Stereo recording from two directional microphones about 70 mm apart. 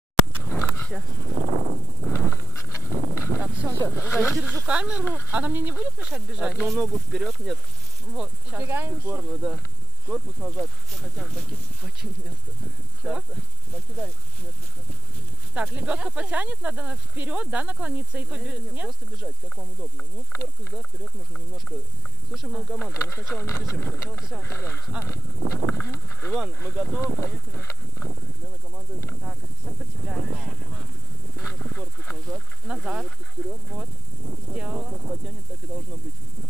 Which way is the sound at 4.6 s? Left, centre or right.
Centre.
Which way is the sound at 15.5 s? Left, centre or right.
Centre.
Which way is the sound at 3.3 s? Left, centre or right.
Right.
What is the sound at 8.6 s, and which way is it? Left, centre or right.
Speech, right.